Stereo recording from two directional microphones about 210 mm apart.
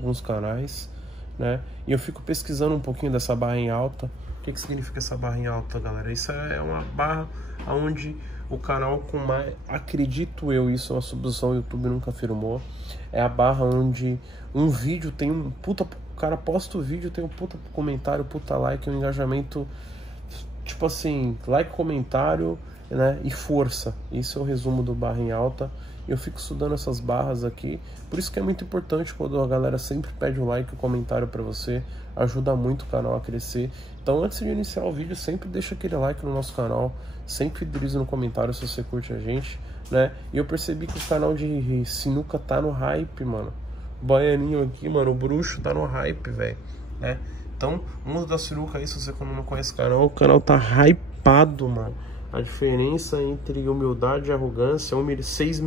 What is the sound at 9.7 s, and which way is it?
Speech, 35° right (ahead or behind).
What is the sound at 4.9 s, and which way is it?
Speech, 10° right (ahead or behind).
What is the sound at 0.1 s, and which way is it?
Speech, 30° right (ahead or behind).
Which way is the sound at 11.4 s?
20° right (ahead or behind).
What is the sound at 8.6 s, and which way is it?
Speech, 10° right (ahead or behind).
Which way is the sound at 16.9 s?
25° right (ahead or behind).